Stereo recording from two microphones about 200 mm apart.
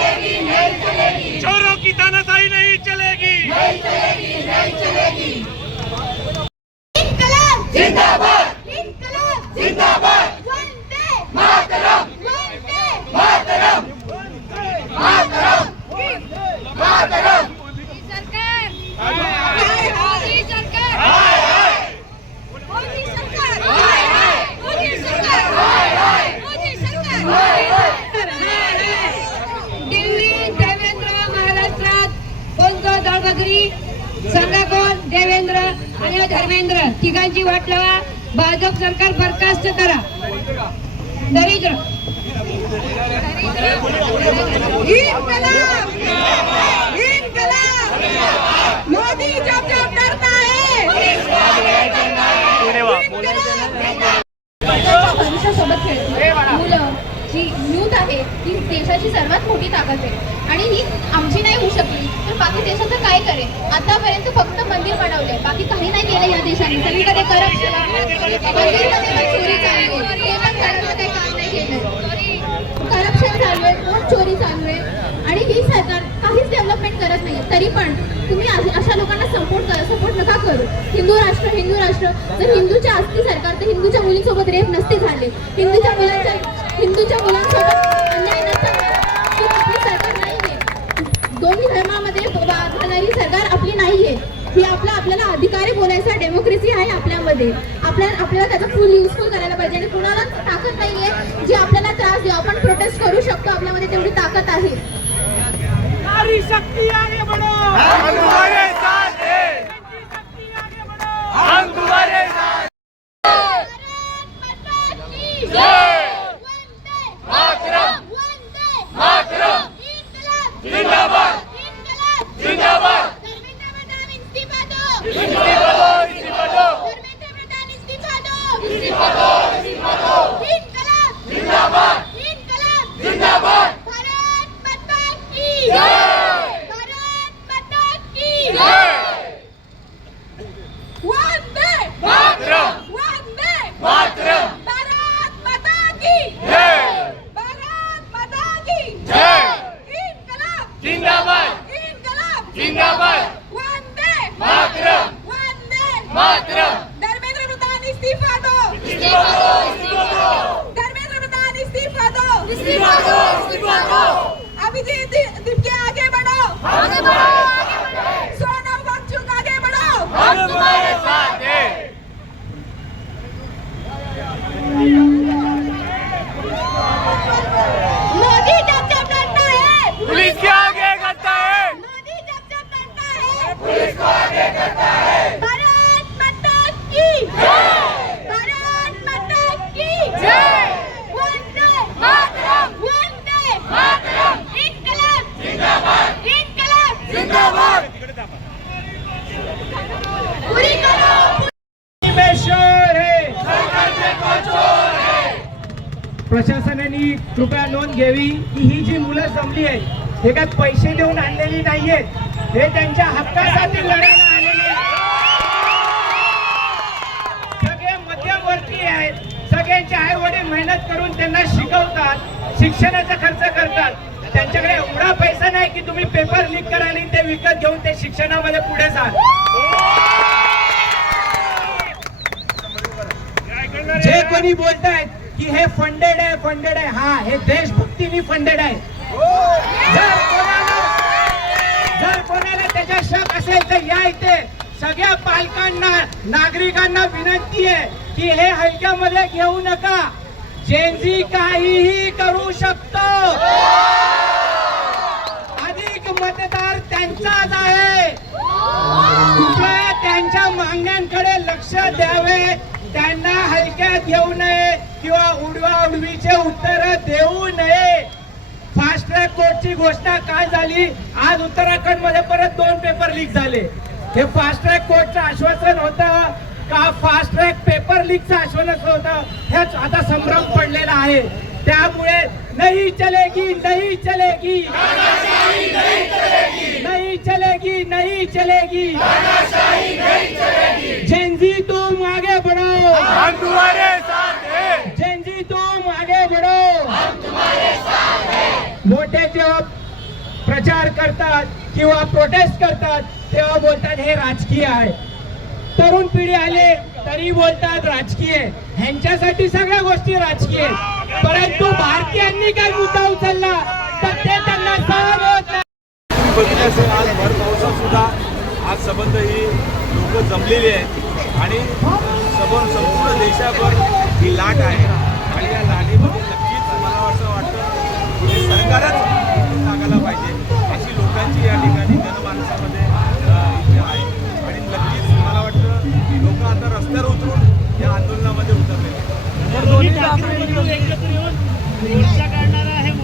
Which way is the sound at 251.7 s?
65° left (ahead or behind).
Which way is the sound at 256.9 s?
65° left (ahead or behind).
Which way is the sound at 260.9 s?
65° left (ahead or behind).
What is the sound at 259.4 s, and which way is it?
Music, 65° left (ahead or behind).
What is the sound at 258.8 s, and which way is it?
Crowd, 25° right (ahead or behind).